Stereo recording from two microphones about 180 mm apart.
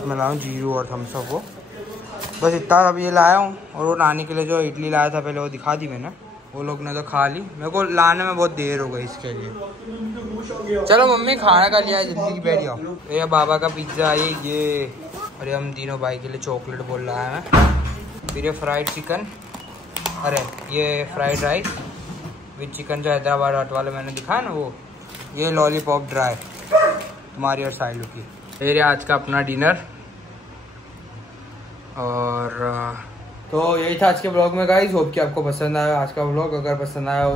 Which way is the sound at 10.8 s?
30° right (ahead or behind).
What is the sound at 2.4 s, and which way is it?
A man's voice, 5° right (ahead or behind).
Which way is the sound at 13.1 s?
5° right (ahead or behind).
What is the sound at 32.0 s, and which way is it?
Speech, 15° right (ahead or behind).